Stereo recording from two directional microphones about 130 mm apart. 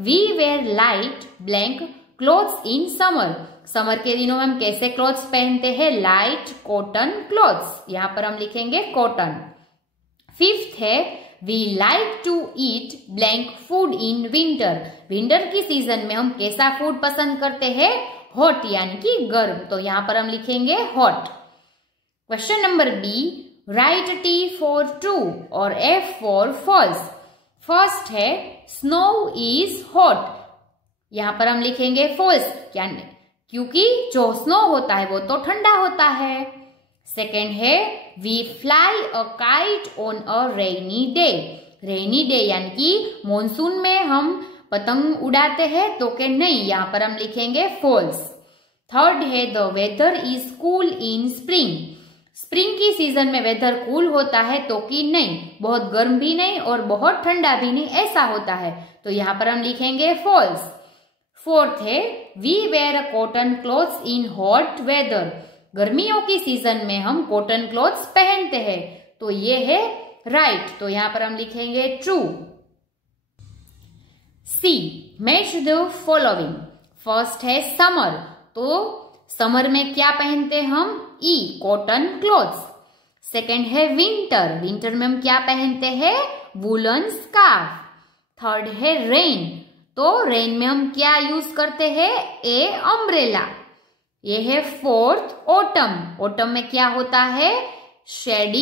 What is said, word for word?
We where light blank clothes in summer. Summer के दिनों में हम कैसे क्लोथ्स पहनते हैं? Light cotton clothes. यहाँ पर हम लिखेंगे कॉटन। फिफ्थ है we like to eat blank food in winter. Winter की सीजन में हम कैसा फूड पसंद करते हैं? हॉट यानी कि गर्म। तो यहाँ पर हम लिखेंगे hot. Question number B, right T for true और एफ फॉर फॉल्स। फर्स्ट है स्नो इज हॉट। यहाँ पर हम लिखेंगे फॉल्स, क्योंकि जो स्नो होता है वो तो ठंडा होता है। सेकेंड है we fly a kite on a rainy day. Rainy day यानी कि मॉनसून में हम पतंग उड़ाते हैं तो के नहीं, यहाँ पर हम लिखेंगे फॉल्स। थर्ड है the weather is cool in spring. Spring की सीजन में वेदर कूल होता है तो कि नहीं, बहुत गर्म भी नहीं और बहुत ठंडा भी नहीं, ऐसा होता है। तो यहाँ पर हम लिखेंगे फॉल्स। फोर्थ है we where cotton clothes in hot weather. गर्मियों की सीजन में हम कॉटन क्लोथ्स पहनते हैं, तो ये है राइट right, तो यहाँ पर हम लिखेंगे true. C, match the following. First है समर, तो समर में क्या पहनते हैं हम? ई कॉटन क्लोथ्स। सेकेंड है विंटर, विंटर में हम क्या पहनते हैं? Woollen scarf. थर्ड है रेन, तो रेन में हम क्या यूज करते हैं? ए अम्ब्रेला। ये है फोर्थ ऑटम, ऑटम में क्या होता है? शेडी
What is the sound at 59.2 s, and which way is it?
A woman's voice, 35° left (ahead or behind).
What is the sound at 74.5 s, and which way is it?
A woman's voice, 40° left (ahead or behind).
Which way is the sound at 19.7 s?
35° left (ahead or behind).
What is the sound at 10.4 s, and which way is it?
A woman's voice, 40° left (ahead or behind).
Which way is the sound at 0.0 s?
40° left (ahead or behind).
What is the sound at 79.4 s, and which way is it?
A woman's voice, 35° left (ahead or behind).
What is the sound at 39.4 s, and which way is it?
A woman's voice, 40° left (ahead or behind).